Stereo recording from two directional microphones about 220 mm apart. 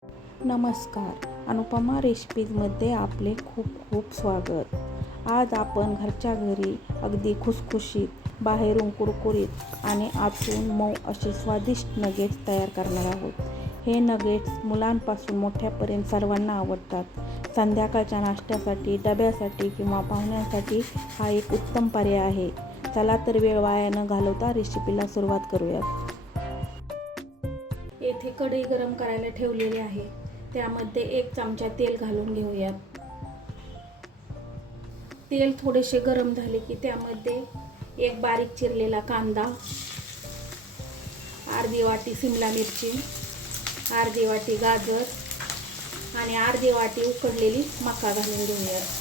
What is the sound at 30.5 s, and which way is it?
A woman's voice, 30° right (ahead or behind).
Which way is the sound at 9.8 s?
30° left (ahead or behind).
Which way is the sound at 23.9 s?
20° left (ahead or behind).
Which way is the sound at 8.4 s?
20° left (ahead or behind).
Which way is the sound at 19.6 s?
Centre (ahead or behind).